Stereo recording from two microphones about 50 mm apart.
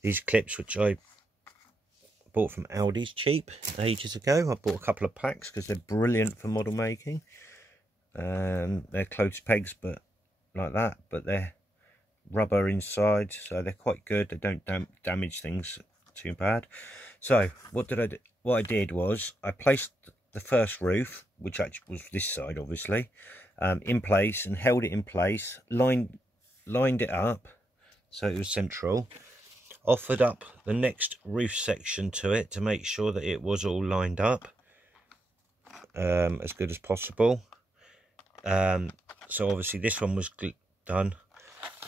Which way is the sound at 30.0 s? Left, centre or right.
Right.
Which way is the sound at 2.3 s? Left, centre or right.
Right.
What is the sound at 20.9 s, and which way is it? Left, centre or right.
Speech, left.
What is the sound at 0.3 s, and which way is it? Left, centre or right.
Speech, right.